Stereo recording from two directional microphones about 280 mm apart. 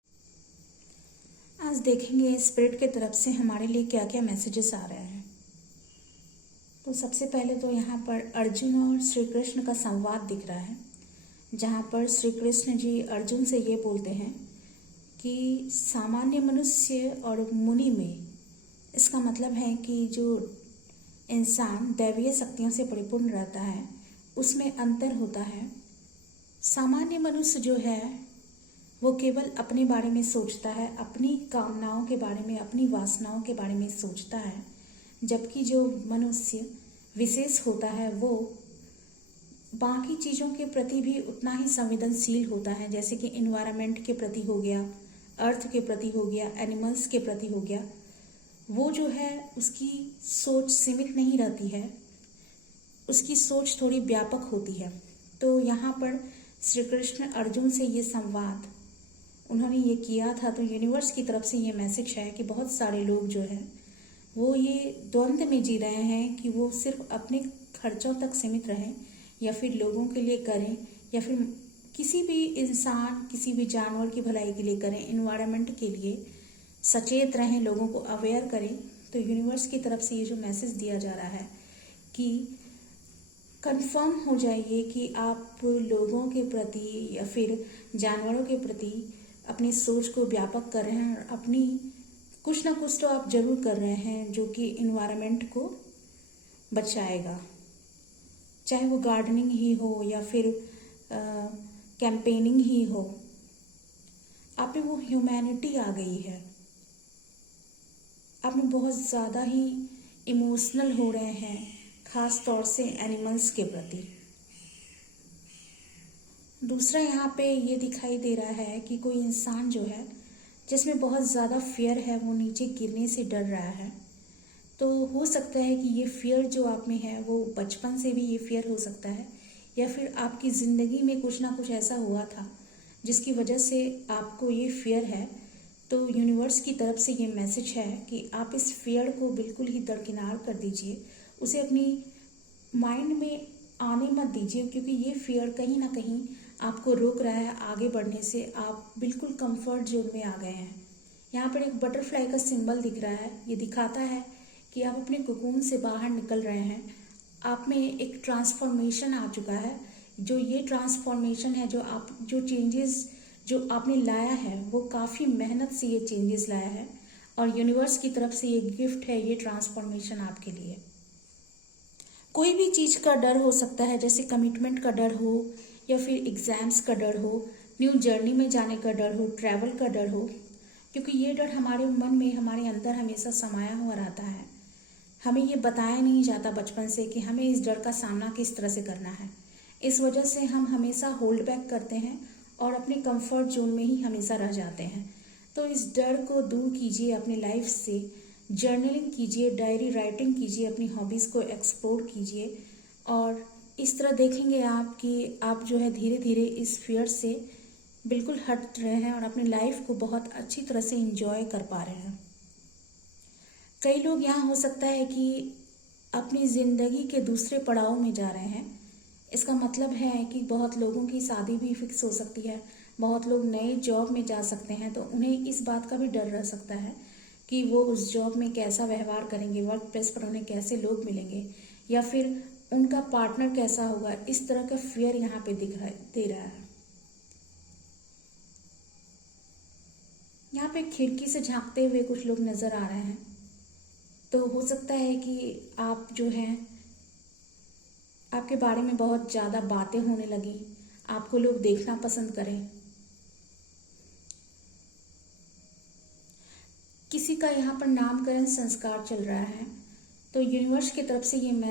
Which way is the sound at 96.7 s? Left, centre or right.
Left.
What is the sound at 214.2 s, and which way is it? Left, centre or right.
A woman's voice, left.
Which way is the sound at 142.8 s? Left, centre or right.
Left.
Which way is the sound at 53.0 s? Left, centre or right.
Left.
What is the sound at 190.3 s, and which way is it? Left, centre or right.
A woman's voice, left.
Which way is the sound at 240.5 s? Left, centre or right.
Left.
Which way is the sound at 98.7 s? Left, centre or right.
Left.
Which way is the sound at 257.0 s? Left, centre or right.
Left.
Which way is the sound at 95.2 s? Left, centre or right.
Left.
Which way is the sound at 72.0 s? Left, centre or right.
Left.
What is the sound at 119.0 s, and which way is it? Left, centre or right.
A woman's voice, left.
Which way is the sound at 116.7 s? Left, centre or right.
Left.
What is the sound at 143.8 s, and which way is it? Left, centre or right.
A woman's voice, left.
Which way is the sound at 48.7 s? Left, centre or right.
Left.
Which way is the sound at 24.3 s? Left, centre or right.
Left.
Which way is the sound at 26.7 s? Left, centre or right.
Left.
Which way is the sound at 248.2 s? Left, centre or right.
Left.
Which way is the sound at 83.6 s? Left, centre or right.
Left.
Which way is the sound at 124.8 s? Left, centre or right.
Left.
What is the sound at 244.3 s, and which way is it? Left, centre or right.
A woman's voice, left.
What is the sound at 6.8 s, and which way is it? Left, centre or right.
A woman's voice, left.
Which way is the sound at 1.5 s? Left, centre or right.
Left.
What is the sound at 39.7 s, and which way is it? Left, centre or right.
A woman's voice, left.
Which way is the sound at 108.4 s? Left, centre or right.
Left.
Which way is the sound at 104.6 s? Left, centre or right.
Left.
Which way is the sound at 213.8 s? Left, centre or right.
Left.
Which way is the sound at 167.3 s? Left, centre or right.
Left.